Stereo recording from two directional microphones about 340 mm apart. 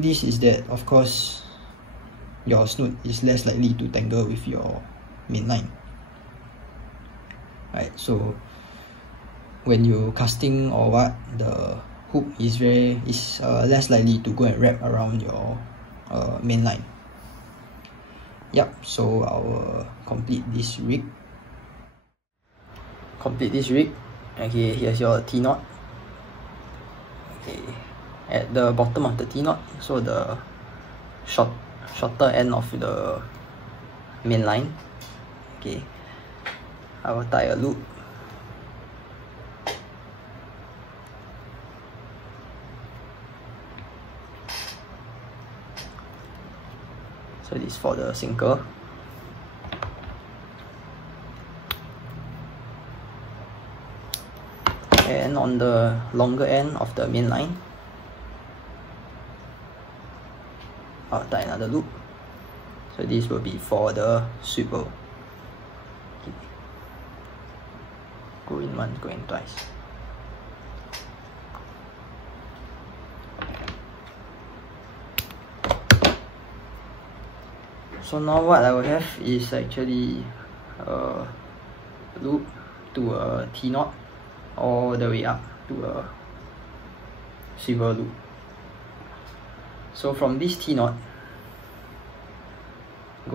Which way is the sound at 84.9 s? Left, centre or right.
Centre.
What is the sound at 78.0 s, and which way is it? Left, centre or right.
Speech, centre.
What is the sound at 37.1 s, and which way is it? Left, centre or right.
Speech, centre.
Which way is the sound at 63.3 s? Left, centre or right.
Centre.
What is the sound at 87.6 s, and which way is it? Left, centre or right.
Speech, centre.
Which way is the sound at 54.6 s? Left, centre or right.
Centre.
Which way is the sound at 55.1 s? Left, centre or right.
Centre.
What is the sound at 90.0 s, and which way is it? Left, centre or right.
Speech, centre.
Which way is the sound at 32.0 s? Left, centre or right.
Centre.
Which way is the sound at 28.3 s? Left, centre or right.
Centre.